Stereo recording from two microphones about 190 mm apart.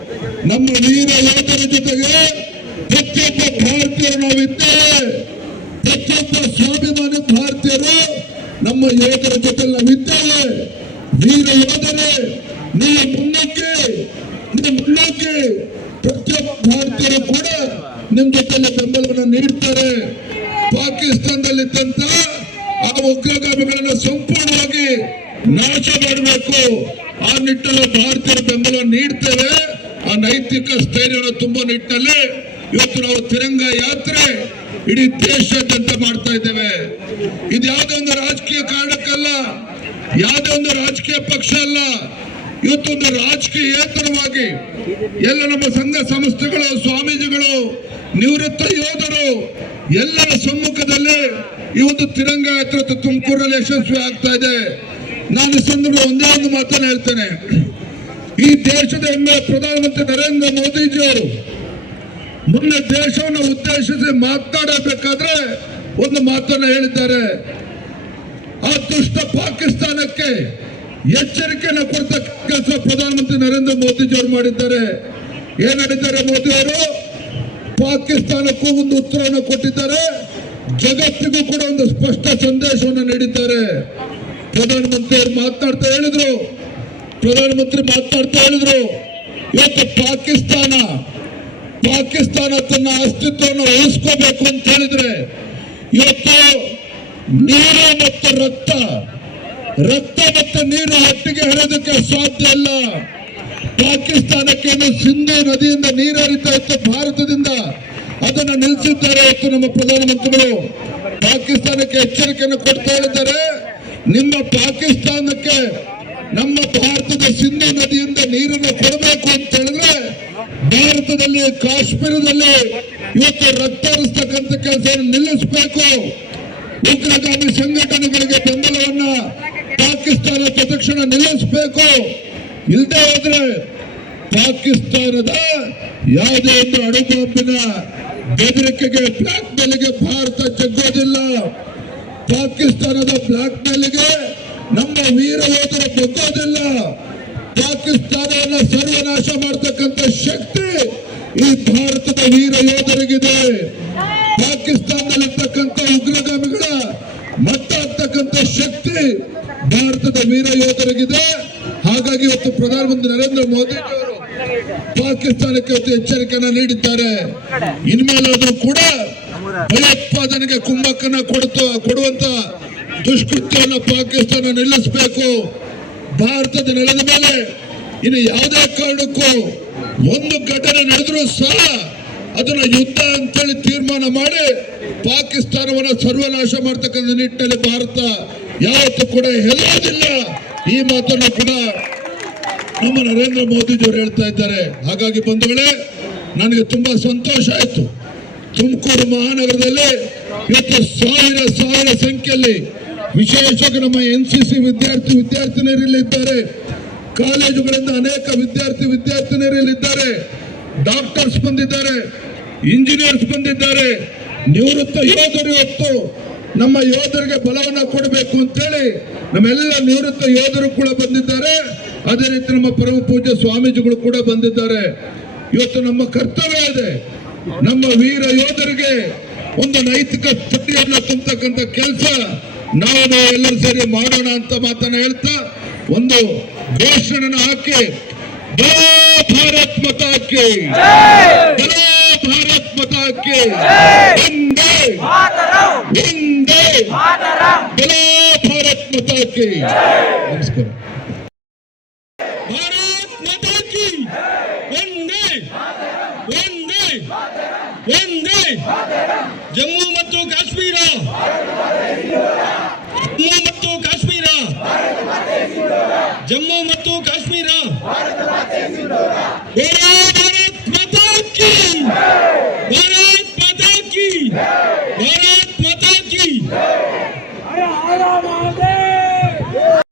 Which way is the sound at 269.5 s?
65° right (ahead or behind).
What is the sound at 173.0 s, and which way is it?
A man's voice, 50° right (ahead or behind).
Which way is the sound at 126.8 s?
75° right (ahead or behind).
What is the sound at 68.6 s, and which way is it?
A man's voice, 60° right (ahead or behind).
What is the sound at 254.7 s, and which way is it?
Battle cry, 70° right (ahead or behind).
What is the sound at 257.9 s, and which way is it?
A man's voice, 65° right (ahead or behind).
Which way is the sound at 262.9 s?
65° right (ahead or behind).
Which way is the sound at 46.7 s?
70° right (ahead or behind).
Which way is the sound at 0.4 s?
70° right (ahead or behind).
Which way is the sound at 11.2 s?
65° right (ahead or behind).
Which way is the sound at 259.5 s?
65° right (ahead or behind).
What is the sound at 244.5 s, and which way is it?
Battle cry, 55° right (ahead or behind).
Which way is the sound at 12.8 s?
65° right (ahead or behind).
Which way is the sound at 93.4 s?
70° right (ahead or behind).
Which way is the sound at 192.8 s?
65° right (ahead or behind).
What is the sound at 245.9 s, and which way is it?
A man's voice, 55° right (ahead or behind).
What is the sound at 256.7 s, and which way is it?
Battle cry, 65° right (ahead or behind).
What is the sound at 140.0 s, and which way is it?
A man's voice, 65° right (ahead or behind).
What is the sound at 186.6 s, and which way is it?
A man's voice, 65° right (ahead or behind).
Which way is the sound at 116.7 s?
75° right (ahead or behind).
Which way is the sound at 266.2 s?
65° right (ahead or behind).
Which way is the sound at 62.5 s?
65° right (ahead or behind).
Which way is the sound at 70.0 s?
60° right (ahead or behind).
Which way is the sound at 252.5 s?
70° right (ahead or behind).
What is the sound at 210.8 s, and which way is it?
A man's voice, 55° right (ahead or behind).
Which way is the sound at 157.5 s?
65° right (ahead or behind).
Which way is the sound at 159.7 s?
65° right (ahead or behind).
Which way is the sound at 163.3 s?
60° right (ahead or behind).